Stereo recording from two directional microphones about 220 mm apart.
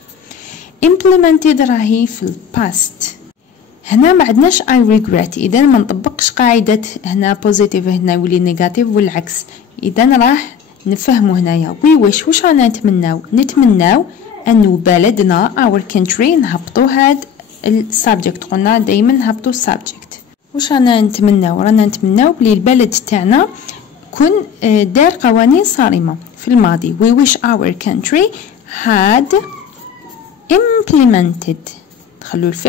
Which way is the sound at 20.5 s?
20° left (ahead or behind).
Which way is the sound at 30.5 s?
30° left (ahead or behind).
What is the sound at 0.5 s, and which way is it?
Speech, 35° left (ahead or behind).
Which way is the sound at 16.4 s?
40° left (ahead or behind).